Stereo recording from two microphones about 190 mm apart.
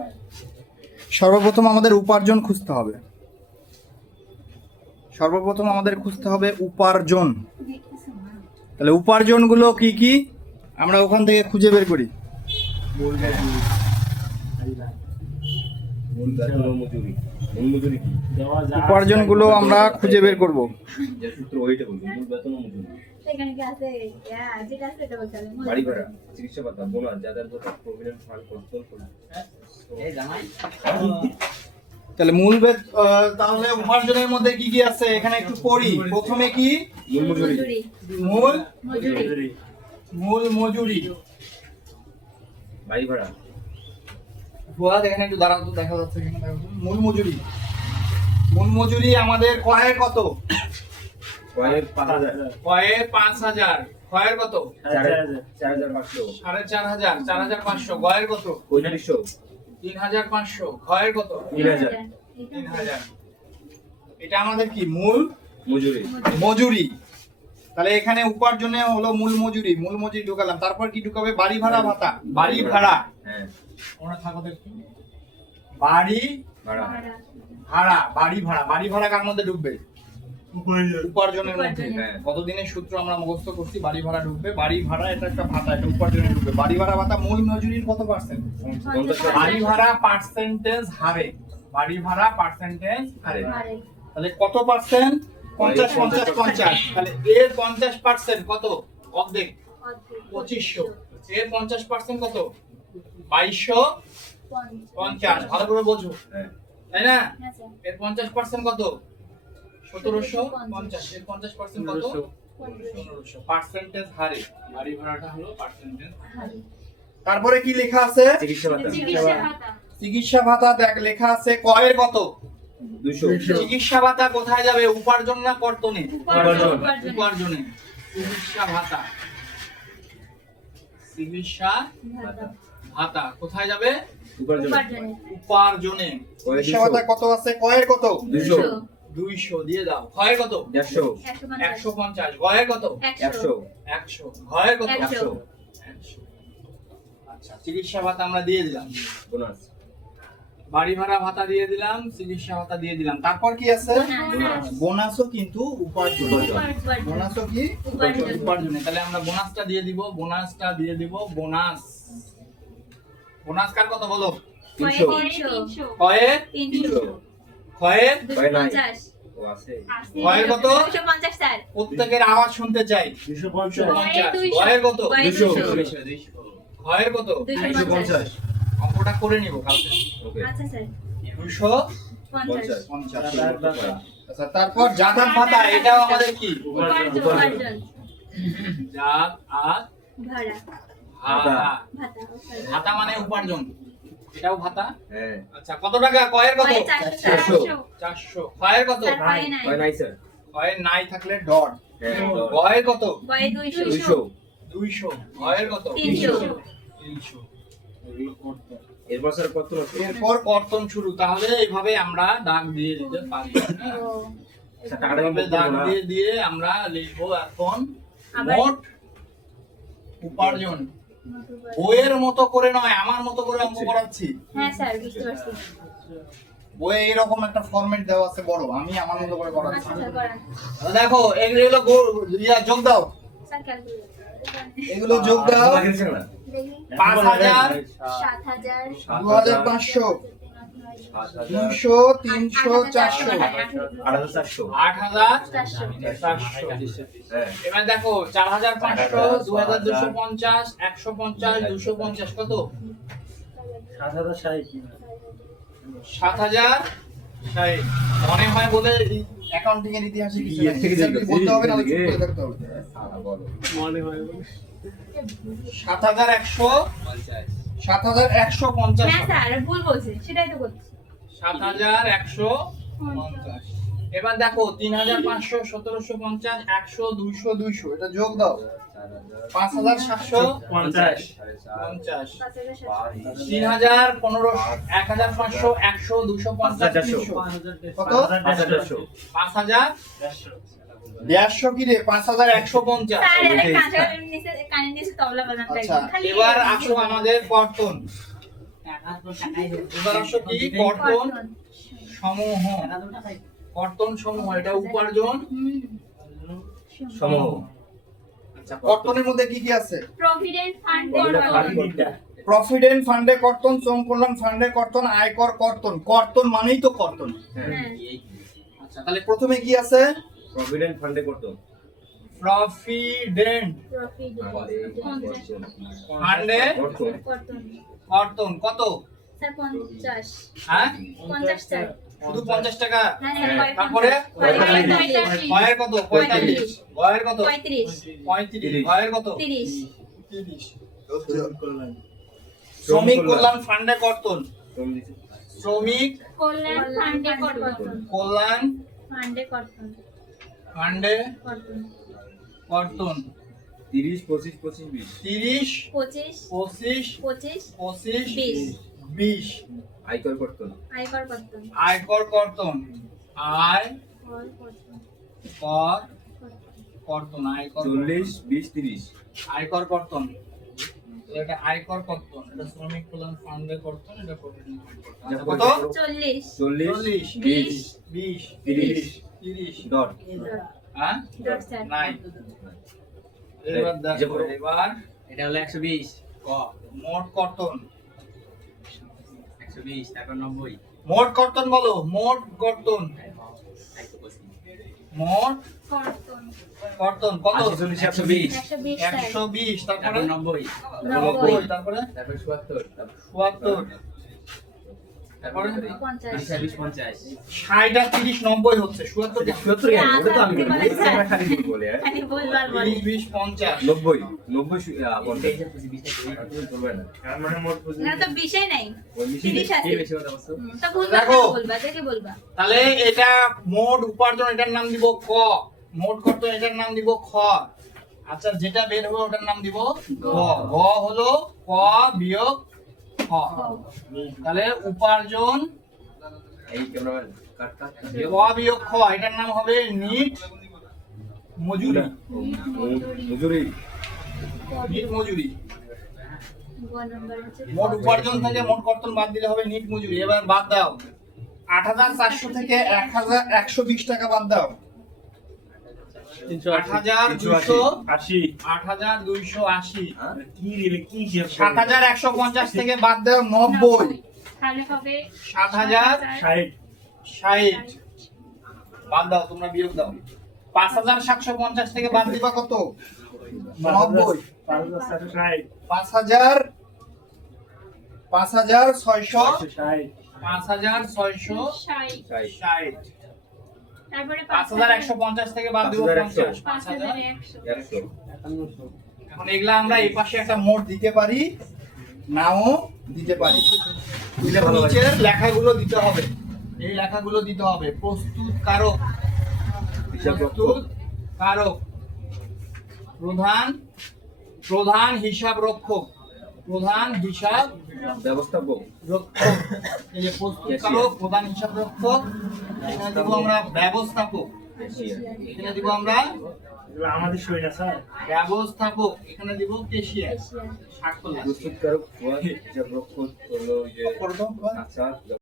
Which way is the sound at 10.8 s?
50° left (ahead or behind).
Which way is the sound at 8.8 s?
10° left (ahead or behind).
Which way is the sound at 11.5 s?
20° left (ahead or behind).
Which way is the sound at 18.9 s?
10° left (ahead or behind).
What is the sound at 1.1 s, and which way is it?
Speech, 20° left (ahead or behind).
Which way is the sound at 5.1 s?
5° left (ahead or behind).